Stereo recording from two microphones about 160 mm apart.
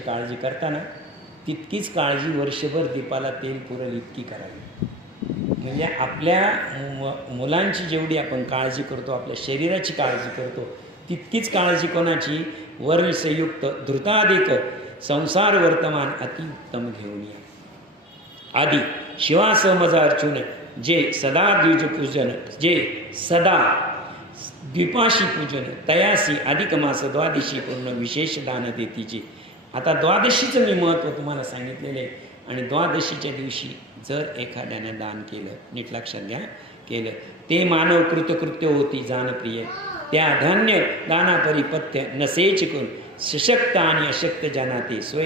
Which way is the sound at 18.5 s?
35° right (ahead or behind).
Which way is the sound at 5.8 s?
35° right (ahead or behind).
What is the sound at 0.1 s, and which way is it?
A man's voice, 35° right (ahead or behind).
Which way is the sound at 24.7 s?
35° right (ahead or behind).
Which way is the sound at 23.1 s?
30° right (ahead or behind).